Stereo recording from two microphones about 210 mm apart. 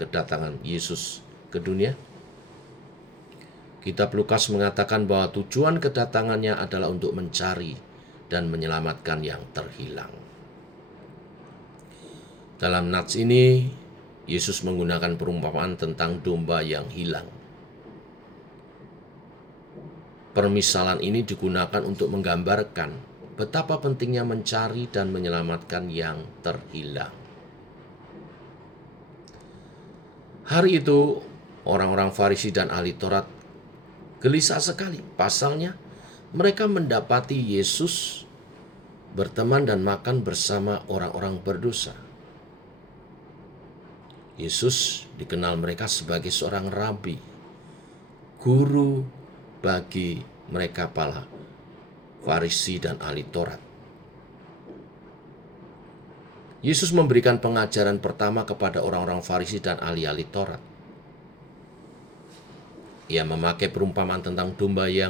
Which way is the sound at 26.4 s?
45° right (ahead or behind).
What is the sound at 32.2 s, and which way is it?
Speech, 45° right (ahead or behind).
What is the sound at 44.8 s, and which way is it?
Speech, 80° right.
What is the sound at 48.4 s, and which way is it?
Speech, 45° right (ahead or behind).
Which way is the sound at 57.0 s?
45° right (ahead or behind).